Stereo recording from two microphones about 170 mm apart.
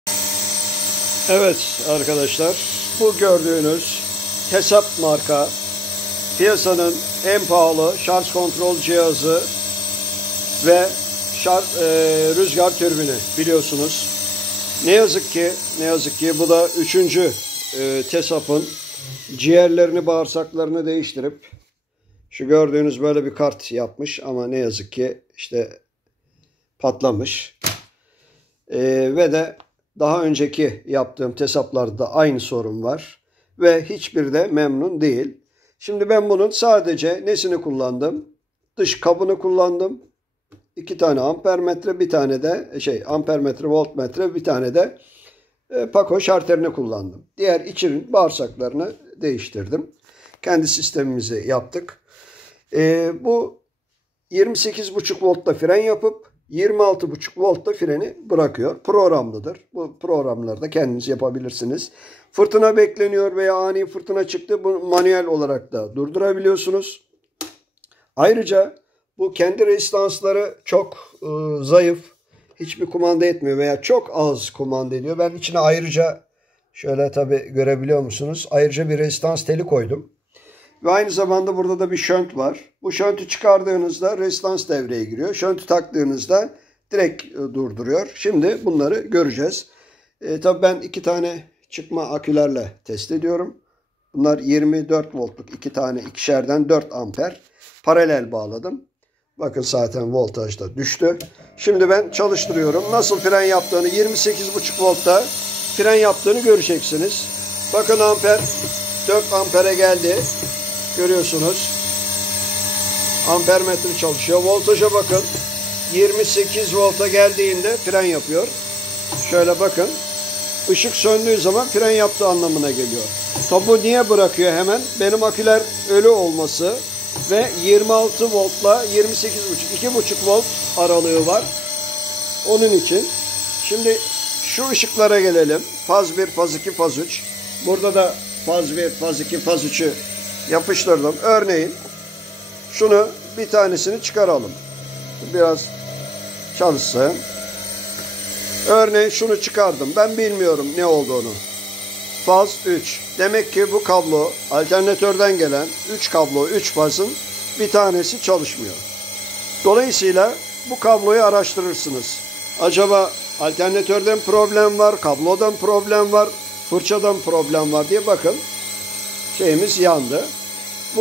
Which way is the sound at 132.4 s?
25° right (ahead or behind).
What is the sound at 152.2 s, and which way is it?
Speech, centre (ahead or behind).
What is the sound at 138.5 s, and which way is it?
Speech, 5° right (ahead or behind).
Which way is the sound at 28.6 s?
5° right (ahead or behind).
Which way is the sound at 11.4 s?
5° right (ahead or behind).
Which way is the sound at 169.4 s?
10° right (ahead or behind).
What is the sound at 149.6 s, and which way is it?
Speech, centre (ahead or behind).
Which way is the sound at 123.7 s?
Centre (ahead or behind).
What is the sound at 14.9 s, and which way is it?
Speech, 5° right (ahead or behind).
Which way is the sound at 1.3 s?
5° right (ahead or behind).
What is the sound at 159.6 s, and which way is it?
Speech, centre (ahead or behind).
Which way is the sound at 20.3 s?
20° right (ahead or behind).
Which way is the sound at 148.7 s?
Centre (ahead or behind).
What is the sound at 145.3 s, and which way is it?
Speech, 10° left (ahead or behind).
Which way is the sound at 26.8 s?
5° right (ahead or behind).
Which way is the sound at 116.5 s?
Centre (ahead or behind).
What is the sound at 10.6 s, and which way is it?
Hum, centre (ahead or behind).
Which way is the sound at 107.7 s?
5° right (ahead or behind).